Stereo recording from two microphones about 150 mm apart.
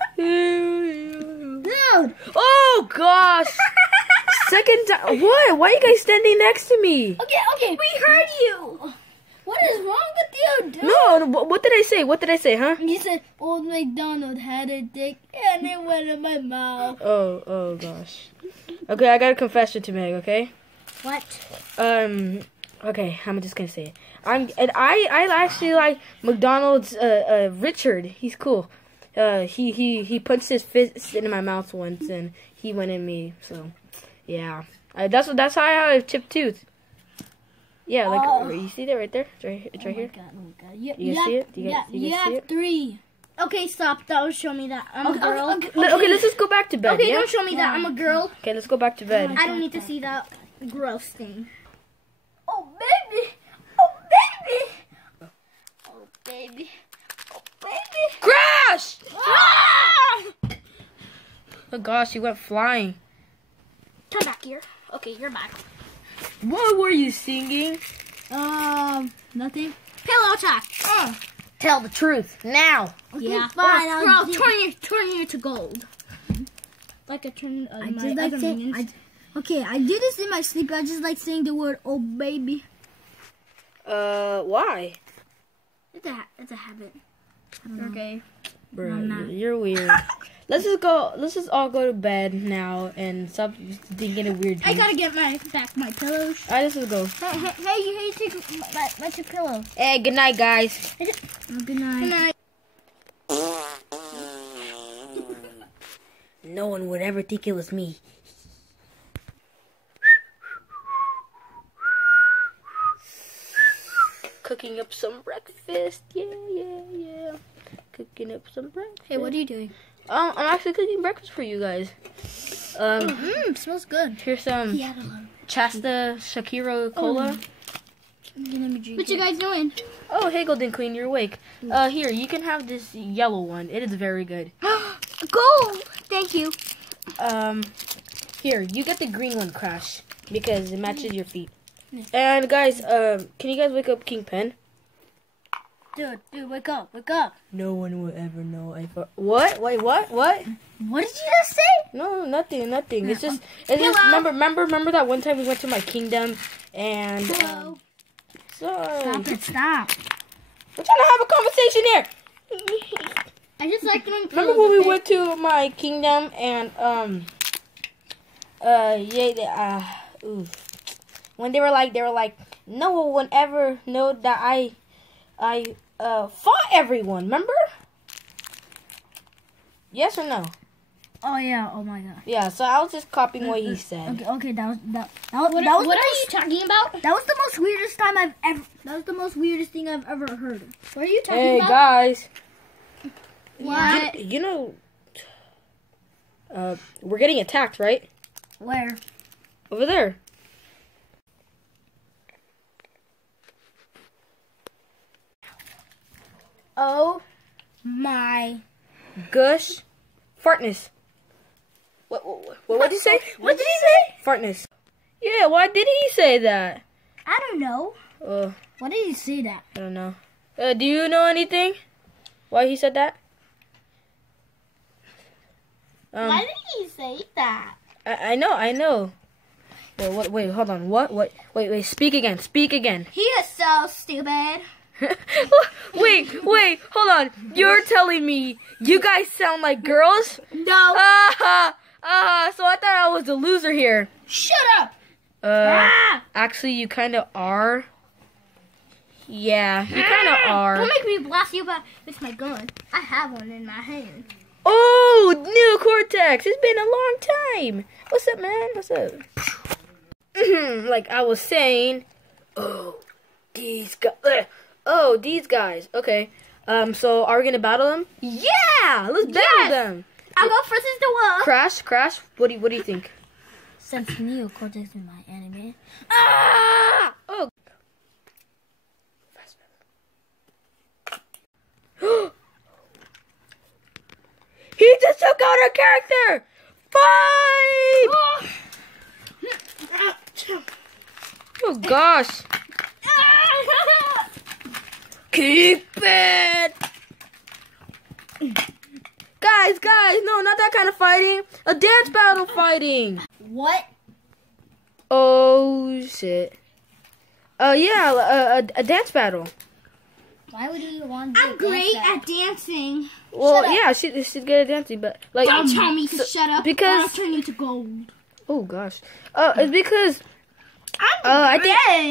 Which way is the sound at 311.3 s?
65° left (ahead or behind).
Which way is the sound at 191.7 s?
10° left (ahead or behind).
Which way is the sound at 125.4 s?
Centre (ahead or behind).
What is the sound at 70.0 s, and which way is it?
Speech, 30° left (ahead or behind).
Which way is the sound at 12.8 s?
45° right (ahead or behind).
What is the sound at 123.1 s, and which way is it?
Speech, 65° right (ahead or behind).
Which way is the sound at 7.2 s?
50° right (ahead or behind).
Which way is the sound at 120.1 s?
Centre (ahead or behind).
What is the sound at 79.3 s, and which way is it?
Speech, 15° right (ahead or behind).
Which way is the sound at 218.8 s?
25° right (ahead or behind).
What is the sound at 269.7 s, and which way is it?
A woman's voice, 15° left (ahead or behind).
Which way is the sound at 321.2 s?
15° left (ahead or behind).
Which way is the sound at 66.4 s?
10° left (ahead or behind).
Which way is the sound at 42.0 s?
35° right (ahead or behind).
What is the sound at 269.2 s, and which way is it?
Speech, 5° left (ahead or behind).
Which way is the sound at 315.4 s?
40° left (ahead or behind).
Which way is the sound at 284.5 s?
5° right (ahead or behind).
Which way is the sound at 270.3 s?
15° right (ahead or behind).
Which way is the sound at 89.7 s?
30° left (ahead or behind).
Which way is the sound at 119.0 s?
60° right (ahead or behind).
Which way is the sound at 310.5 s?
30° right (ahead or behind).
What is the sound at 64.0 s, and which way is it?
Speech, 30° left (ahead or behind).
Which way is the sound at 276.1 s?
85° left.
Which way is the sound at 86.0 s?
15° right (ahead or behind).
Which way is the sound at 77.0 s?
35° left (ahead or behind).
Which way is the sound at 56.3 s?
50° right (ahead or behind).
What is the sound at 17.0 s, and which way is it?
Speech, centre (ahead or behind).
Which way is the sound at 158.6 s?
5° left (ahead or behind).